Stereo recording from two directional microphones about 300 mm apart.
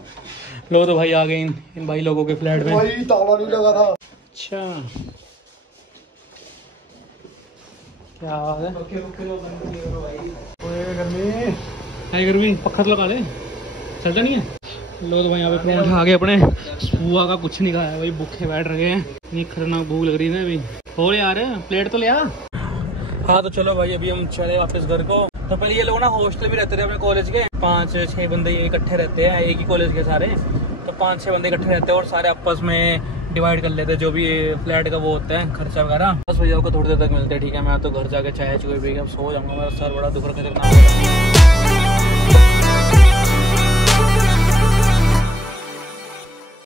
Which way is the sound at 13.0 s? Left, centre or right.
Centre.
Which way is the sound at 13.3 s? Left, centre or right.
Centre.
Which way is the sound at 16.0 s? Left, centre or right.
Centre.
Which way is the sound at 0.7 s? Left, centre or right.
Left.